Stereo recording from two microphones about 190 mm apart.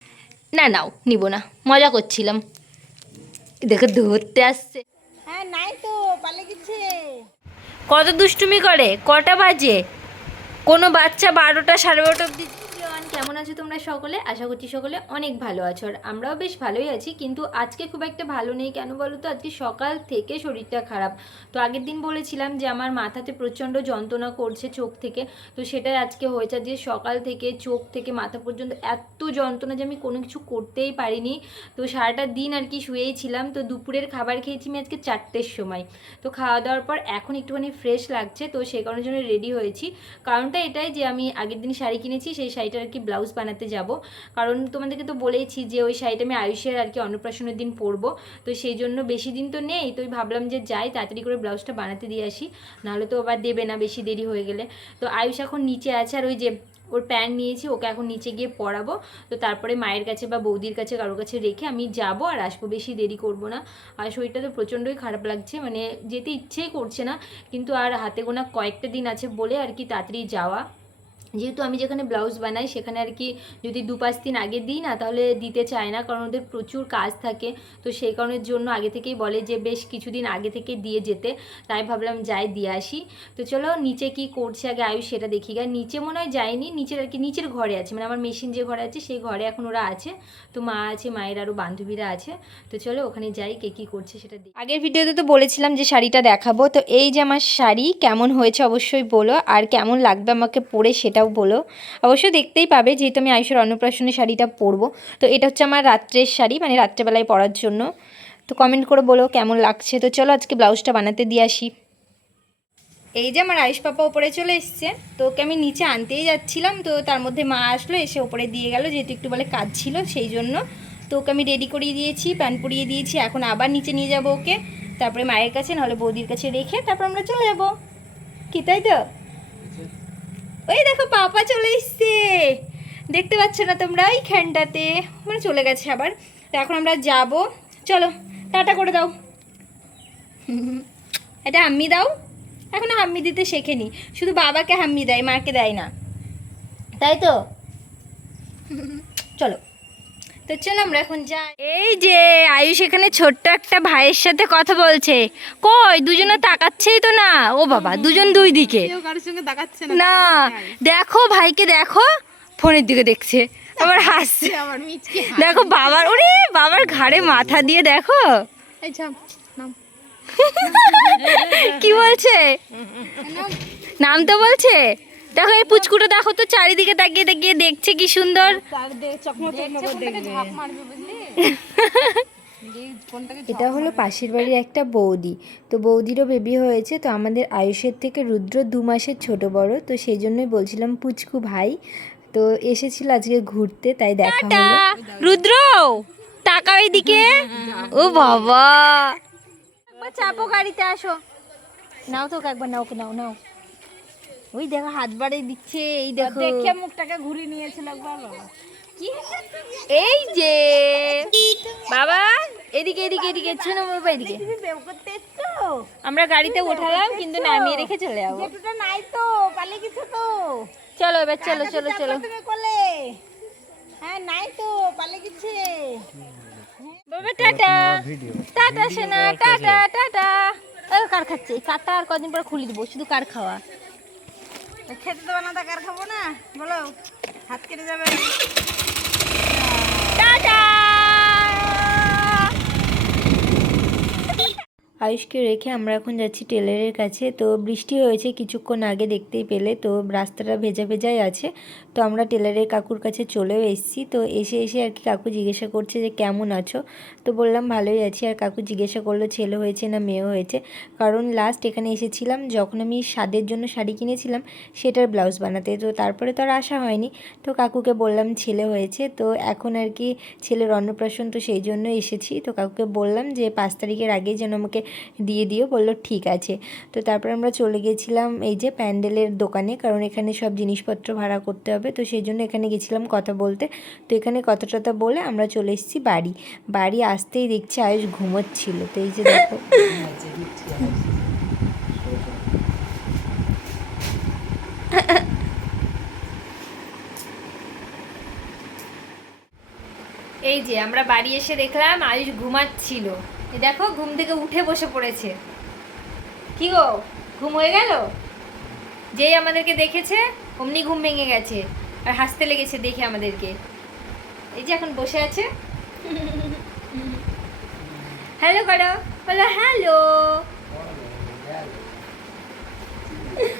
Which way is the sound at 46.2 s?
Centre (ahead or behind).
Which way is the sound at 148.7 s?
5° right (ahead or behind).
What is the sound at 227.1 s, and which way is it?
Speech, 5° right (ahead or behind).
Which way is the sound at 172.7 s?
40° left (ahead or behind).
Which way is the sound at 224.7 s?
25° right (ahead or behind).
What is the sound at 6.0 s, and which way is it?
A child's voice, 25° right (ahead or behind).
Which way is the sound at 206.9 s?
20° right (ahead or behind).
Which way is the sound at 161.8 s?
20° right (ahead or behind).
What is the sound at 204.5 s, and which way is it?
Speech, 10° right (ahead or behind).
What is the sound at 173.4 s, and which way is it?
Speech, 15° right (ahead or behind).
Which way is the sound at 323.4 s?
10° right (ahead or behind).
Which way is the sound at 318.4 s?
10° right (ahead or behind).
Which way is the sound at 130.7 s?
Centre (ahead or behind).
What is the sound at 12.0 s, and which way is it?
A woman's voice, centre (ahead or behind).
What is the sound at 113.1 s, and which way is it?
Speech, centre (ahead or behind).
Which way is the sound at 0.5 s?
Centre (ahead or behind).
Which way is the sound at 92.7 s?
Centre (ahead or behind).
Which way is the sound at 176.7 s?
10° right (ahead or behind).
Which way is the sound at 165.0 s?
15° right (ahead or behind).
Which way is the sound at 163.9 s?
15° right (ahead or behind).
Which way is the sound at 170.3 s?
15° right (ahead or behind).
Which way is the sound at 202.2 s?
15° right (ahead or behind).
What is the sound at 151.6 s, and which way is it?
Speech, 10° right (ahead or behind).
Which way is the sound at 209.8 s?
10° right (ahead or behind).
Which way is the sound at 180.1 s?
5° right (ahead or behind).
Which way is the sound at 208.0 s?
Centre (ahead or behind).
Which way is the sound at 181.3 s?
10° right (ahead or behind).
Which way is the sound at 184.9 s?
20° left (ahead or behind).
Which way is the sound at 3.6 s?
Centre (ahead or behind).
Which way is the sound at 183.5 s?
20° left (ahead or behind).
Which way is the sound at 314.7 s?
5° right (ahead or behind).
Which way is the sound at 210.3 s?
5° right (ahead or behind).